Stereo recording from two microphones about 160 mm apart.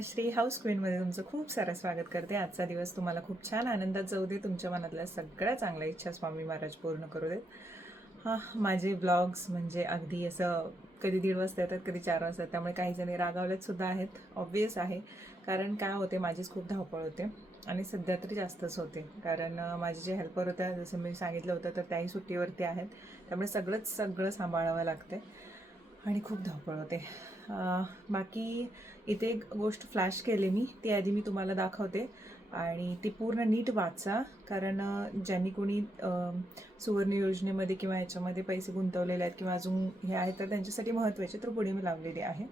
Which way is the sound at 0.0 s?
15° right (ahead or behind).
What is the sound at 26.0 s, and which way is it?
Speech, 20° right (ahead or behind).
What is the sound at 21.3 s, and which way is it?
Speech, 15° right (ahead or behind).